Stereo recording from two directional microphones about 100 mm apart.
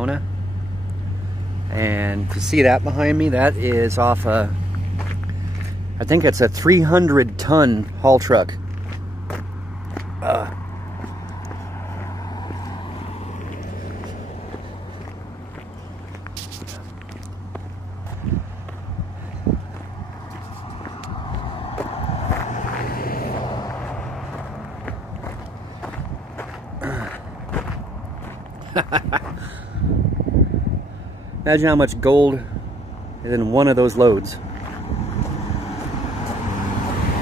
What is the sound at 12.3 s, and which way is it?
Boat, 45° left (ahead or behind).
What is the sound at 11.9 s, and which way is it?
Vehicle, 30° left (ahead or behind).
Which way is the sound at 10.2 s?
25° right (ahead or behind).